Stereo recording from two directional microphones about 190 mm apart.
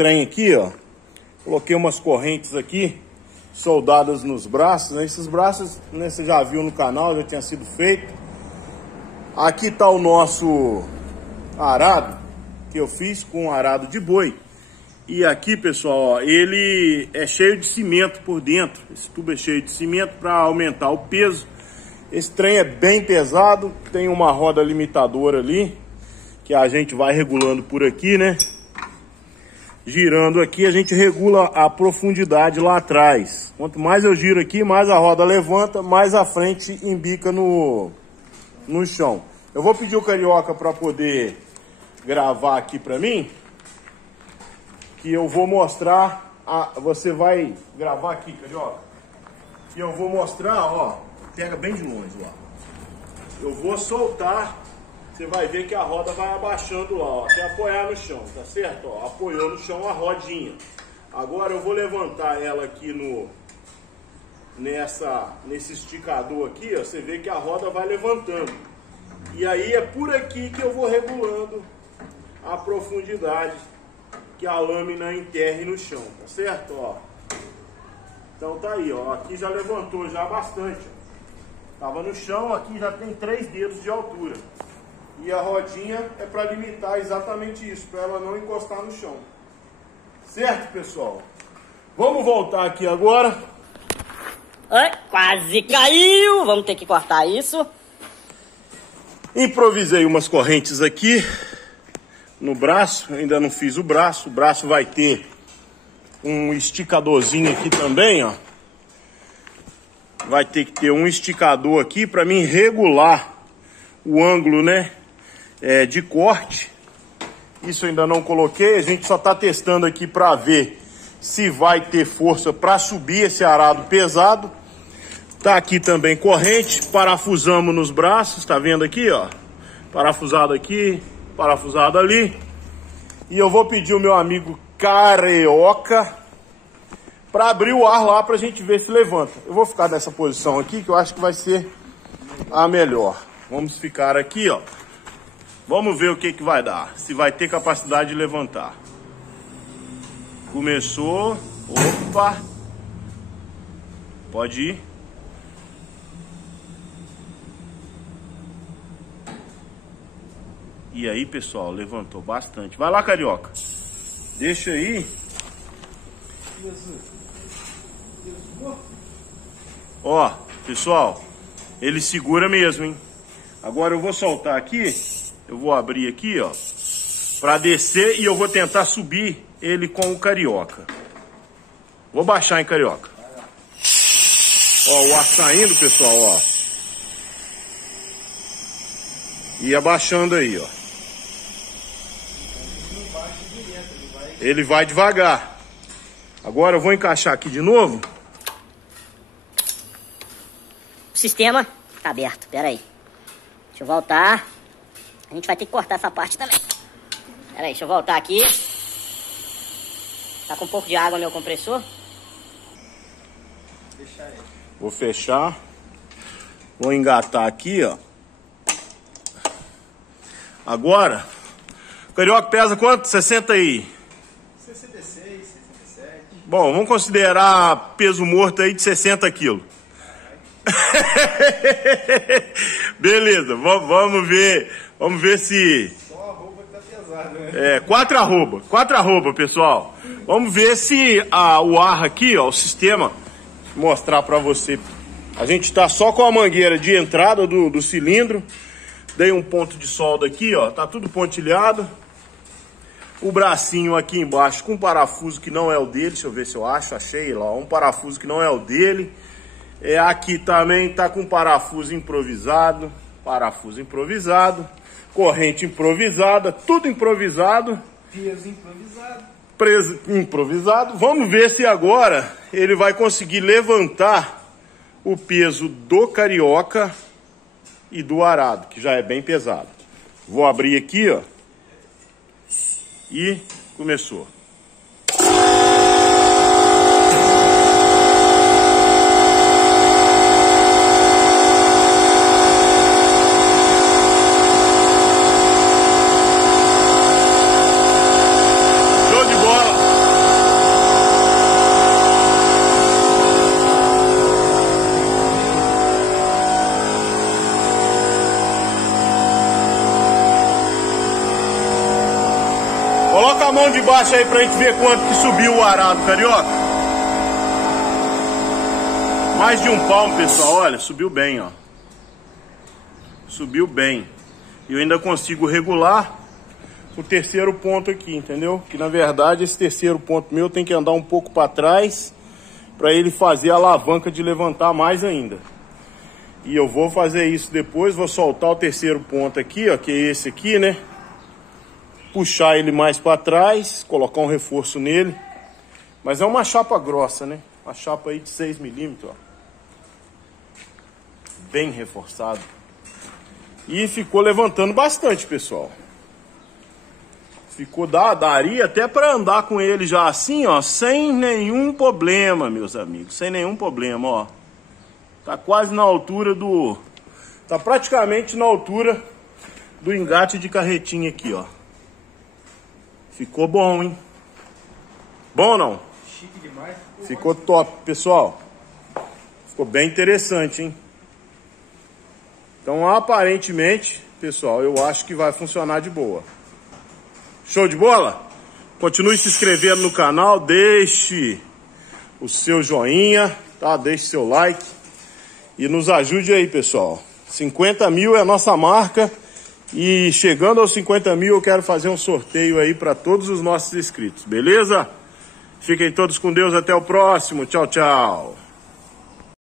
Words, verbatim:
trem aqui, ó. Coloquei umas correntes aqui, soldadas nos braços, né? Esses braços, né, você já viu no canal, já tinha sido feito. Aqui tá o nosso arado, que eu fiz com um arado de boi. E aqui, pessoal, ó, ele é cheio de cimento por dentro. Esse tubo é cheio de cimento para aumentar o peso. Esse trem é bem pesado, tem uma roda limitadora ali, que a gente vai regulando por aqui, né? Girando aqui, a gente regula a profundidade lá atrás. Quanto mais eu giro aqui, mais a roda levanta, mais a frente embica no, no chão. Eu vou pedir o Carioca para poder gravar aqui para mim, que eu vou mostrar, a, você vai gravar aqui, Carioca, e eu vou mostrar, ó, pega bem de longe lá. Eu vou soltar, você vai ver que a roda vai abaixando lá, ó, até apoiar no chão, tá certo? Ó, apoiou no chão a rodinha. Agora eu vou levantar ela aqui no, nessa, nesse esticador aqui, ó, você vê que a roda vai levantando. E aí é por aqui que eu vou regulando a profundidade que a lâmina enterre no chão, tá certo? Ó. Então tá aí, ó. Aqui já levantou já bastante. Ó. Tava no chão, aqui já tem três dedos de altura. E a rodinha é para limitar exatamente isso, para ela não encostar no chão. Certo, pessoal? Vamos voltar aqui agora. Ai, quase caiu! Vamos ter que cortar isso. Improvisei umas correntes aqui no braço, ainda não fiz o braço. O braço vai ter um esticadorzinho aqui também, ó. Vai ter que ter um esticador aqui para mim regular o ângulo, né, é, de corte. Isso eu ainda não coloquei, a gente só tá testando aqui para ver se vai ter força para subir esse arado pesado. Tá aqui também corrente, parafusamos nos braços, tá vendo aqui, ó? Parafusado aqui, parafusado ali. E eu vou pedir o meu amigo Carioca para abrir o ar lá pra gente ver se levanta. Eu vou ficar nessa posição aqui que eu acho que vai ser a melhor. Vamos ficar aqui, ó. Vamos ver o que que vai dar, se vai ter capacidade de levantar. Começou. Opa. Pode ir. E aí, pessoal, levantou bastante. Vai lá, Carioca. Deixa aí. Ó, pessoal, ele segura mesmo, hein? Agora eu vou soltar aqui. Eu vou abrir aqui, ó, pra descer e eu vou tentar subir ele com o Carioca. Vou baixar, hein, Carioca. Ó, o ar saindo, pessoal, ó. E abaixando aí, ó. Ele vai devagar. Agora eu vou encaixar aqui de novo. O sistema tá aberto, pera aí. Deixa eu voltar. A gente vai ter que cortar essa parte também. Pera aí, deixa eu voltar aqui. Tá com um pouco de água meu compressor. Fechar ele. Vou fechar. Vou engatar aqui, ó. Agora, o Carioca pesa quanto? sessenta e... sessenta e seis, sessenta e sete. Bom, vamos considerar peso morto aí de sessenta quilos. Beleza, vamos ver, vamos ver se... Só arroba que tá pesado, né? É, quatro arroba, quatro arroba, pessoal. Vamos ver se a, o ar aqui, ó, o sistema, vou mostrar pra você. A gente tá só com a mangueira de entrada do, do cilindro. Dei um ponto de solda aqui, ó, tá tudo pontilhado. O bracinho aqui embaixo com um parafuso que não é o dele, deixa eu ver se eu acho, achei lá, um parafuso que não é o dele. É, aqui também tá com parafuso improvisado, parafuso improvisado, corrente improvisada, tudo improvisado. Peso improvisado. Preso improvisado. Vamos ver se agora ele vai conseguir levantar o peso do Carioca e do arado, que já é bem pesado. Vou abrir aqui, ó. E começou. Show de bola. Coloca a mão de baixo aí pra gente ver quanto que subiu o arado, Carioca. Mais de um palmo, pessoal. Olha, subiu bem, ó. Subiu bem. E eu ainda consigo regular o terceiro ponto aqui, entendeu? Que na verdade esse terceiro ponto meu tem que andar um pouco para trás para ele fazer a alavanca de levantar mais ainda. E eu vou fazer isso depois, vou soltar o terceiro ponto aqui, ó, que é esse aqui, né? Puxar ele mais para trás, colocar um reforço nele. Mas é uma chapa grossa, né? Uma chapa aí de seis milímetros, ó. Bem reforçado. E ficou levantando bastante, pessoal. Ficou, dá, daria até para andar com ele já assim, ó, sem nenhum problema, meus amigos. Sem nenhum problema, ó. Tá quase na altura do... Tá praticamente na altura do engate de carretinha aqui, ó. Ficou bom, hein? Bom ou não? Chique demais. Ficou, ficou top, pessoal. Ficou bem interessante, hein? Então, aparentemente, pessoal, eu acho que vai funcionar de boa. Show de bola? Continue se inscrevendo no canal, deixe o seu joinha, tá? Deixe seu like e nos ajude aí, pessoal. cinquenta mil é a nossa marca. E chegando aos cinquenta mil eu quero fazer um sorteio aí para todos os nossos inscritos, beleza? Fiquem todos com Deus, até o próximo, tchau, tchau!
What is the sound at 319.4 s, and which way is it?
Speech, 5° right (ahead or behind).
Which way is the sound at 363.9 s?
5° right (ahead or behind).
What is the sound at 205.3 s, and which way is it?
Speech, 15° right (ahead or behind).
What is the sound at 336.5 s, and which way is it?
A man's voice, 10° right (ahead or behind).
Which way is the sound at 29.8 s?
10° right (ahead or behind).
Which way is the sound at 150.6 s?
5° right (ahead or behind).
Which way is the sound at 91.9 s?
25° left (ahead or behind).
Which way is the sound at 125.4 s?
5° right (ahead or behind).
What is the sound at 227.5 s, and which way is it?
A man's voice, centre (ahead or behind).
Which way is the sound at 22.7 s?
20° right (ahead or behind).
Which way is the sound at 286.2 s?
10° right (ahead or behind).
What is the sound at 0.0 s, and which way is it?
A man's voice, 20° right (ahead or behind).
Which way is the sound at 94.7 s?
5° left (ahead or behind).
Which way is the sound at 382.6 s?
10° right (ahead or behind).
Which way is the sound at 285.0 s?
15° right (ahead or behind).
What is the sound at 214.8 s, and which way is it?
Speech, 15° right (ahead or behind).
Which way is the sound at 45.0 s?
15° left (ahead or behind).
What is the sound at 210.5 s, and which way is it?
A man's voice, 5° right (ahead or behind).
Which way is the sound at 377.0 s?
20° right (ahead or behind).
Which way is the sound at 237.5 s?
5° right (ahead or behind).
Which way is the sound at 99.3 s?
10° right (ahead or behind).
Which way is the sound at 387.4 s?
5° right (ahead or behind).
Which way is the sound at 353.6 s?
5° right (ahead or behind).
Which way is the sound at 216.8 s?
5° right (ahead or behind).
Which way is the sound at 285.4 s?
20° right (ahead or behind).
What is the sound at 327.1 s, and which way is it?
A man's voice, 10° right (ahead or behind).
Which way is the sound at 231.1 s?
10° right (ahead or behind).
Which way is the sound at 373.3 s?
5° right (ahead or behind).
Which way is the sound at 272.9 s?
Centre (ahead or behind).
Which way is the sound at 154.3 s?
5° right (ahead or behind).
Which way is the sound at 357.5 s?
Centre (ahead or behind).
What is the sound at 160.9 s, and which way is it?
A man's voice, 5° right (ahead or behind).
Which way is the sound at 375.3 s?
15° right (ahead or behind).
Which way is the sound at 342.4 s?
Centre (ahead or behind).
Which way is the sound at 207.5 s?
5° right (ahead or behind).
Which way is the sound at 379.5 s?
15° right (ahead or behind).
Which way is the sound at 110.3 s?
Centre (ahead or behind).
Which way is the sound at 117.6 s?
25° right (ahead or behind).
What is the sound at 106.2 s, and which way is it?
Speech, 35° right (ahead or behind).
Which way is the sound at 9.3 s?
20° right (ahead or behind).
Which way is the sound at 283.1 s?
5° right (ahead or behind).